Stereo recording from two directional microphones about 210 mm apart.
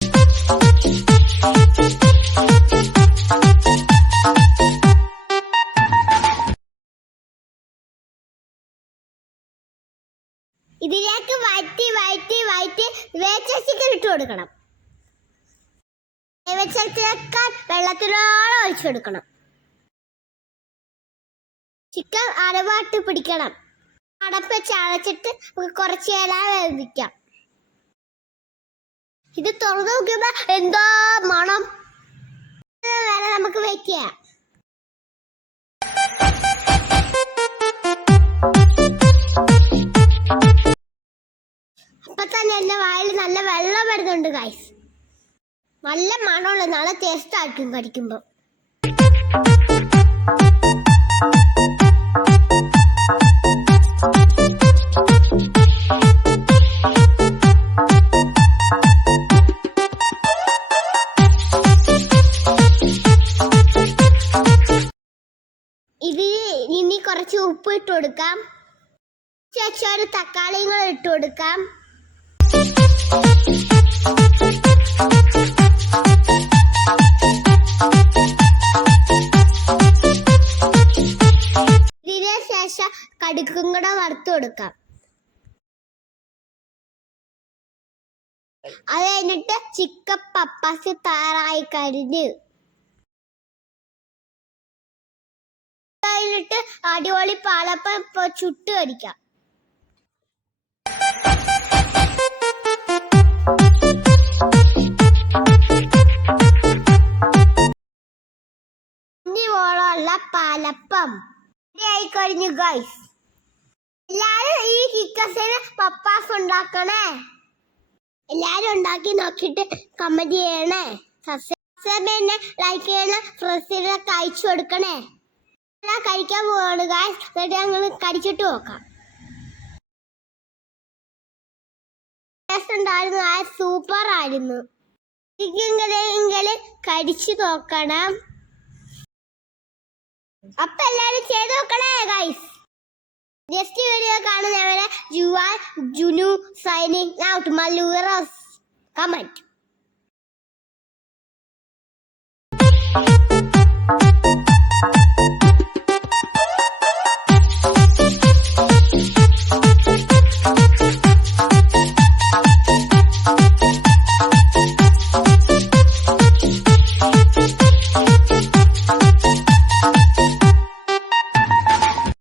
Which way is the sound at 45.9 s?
20° right (ahead or behind).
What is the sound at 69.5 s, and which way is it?
A child's voice, 15° right (ahead or behind).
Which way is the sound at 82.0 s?
20° right (ahead or behind).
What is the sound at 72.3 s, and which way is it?
Music, centre (ahead or behind).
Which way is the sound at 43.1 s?
10° right (ahead or behind).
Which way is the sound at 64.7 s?
Centre (ahead or behind).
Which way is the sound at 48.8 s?
Centre (ahead or behind).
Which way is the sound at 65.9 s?
20° right (ahead or behind).